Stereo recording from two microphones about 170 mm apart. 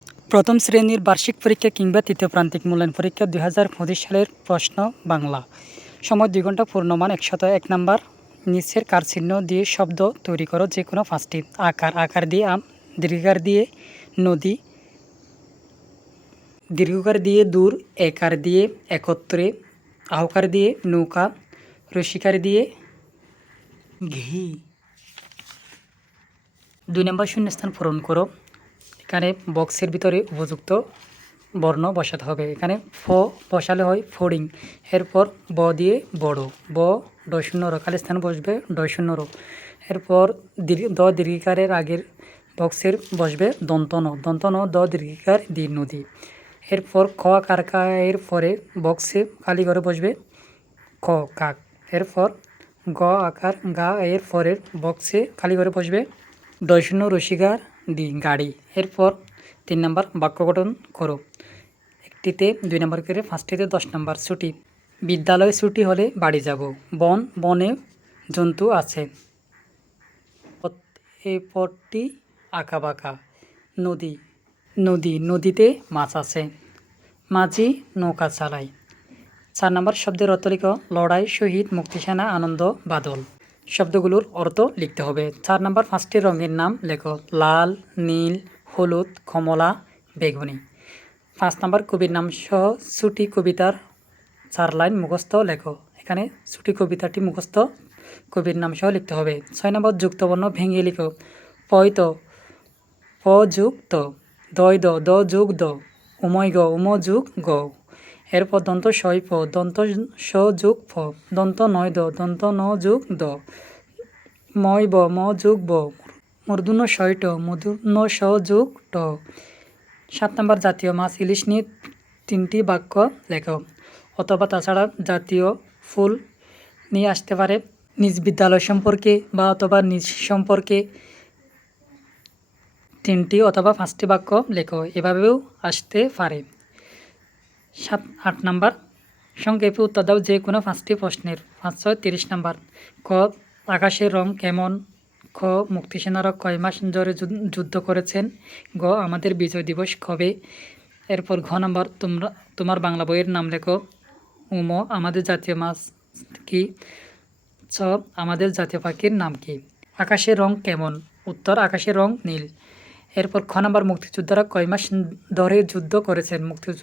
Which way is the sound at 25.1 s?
40° right (ahead or behind).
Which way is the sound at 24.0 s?
5° right (ahead or behind).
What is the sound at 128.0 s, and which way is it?
Speech, 10° left (ahead or behind).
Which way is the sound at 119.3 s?
5° right (ahead or behind).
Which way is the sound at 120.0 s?
5° right (ahead or behind).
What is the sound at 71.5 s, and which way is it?
Speech, 10° right (ahead or behind).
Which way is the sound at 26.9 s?
Centre (ahead or behind).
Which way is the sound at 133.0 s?
5° left (ahead or behind).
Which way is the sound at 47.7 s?
15° right (ahead or behind).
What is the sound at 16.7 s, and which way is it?
Speech, centre (ahead or behind).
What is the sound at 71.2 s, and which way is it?
Speech, 10° right (ahead or behind).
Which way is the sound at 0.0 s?
Centre (ahead or behind).